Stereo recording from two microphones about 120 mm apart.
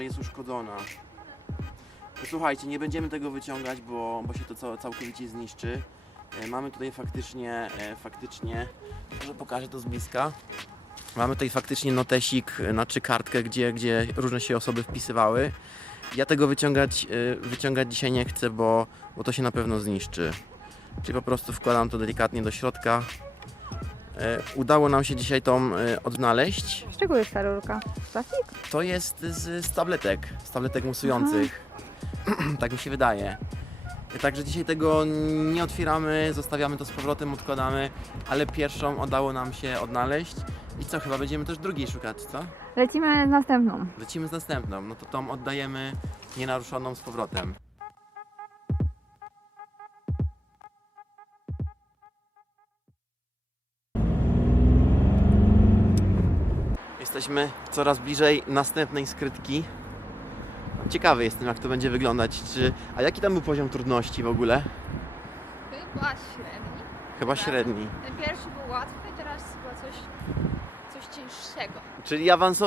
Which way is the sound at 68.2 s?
10° left (ahead or behind).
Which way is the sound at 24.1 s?
5° left (ahead or behind).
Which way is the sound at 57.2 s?
10° right (ahead or behind).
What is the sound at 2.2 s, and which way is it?
Speech, centre (ahead or behind).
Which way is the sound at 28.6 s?
5° left (ahead or behind).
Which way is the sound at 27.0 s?
15° right (ahead or behind).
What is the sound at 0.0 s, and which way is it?
Speech, 5° left (ahead or behind).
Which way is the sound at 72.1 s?
10° right (ahead or behind).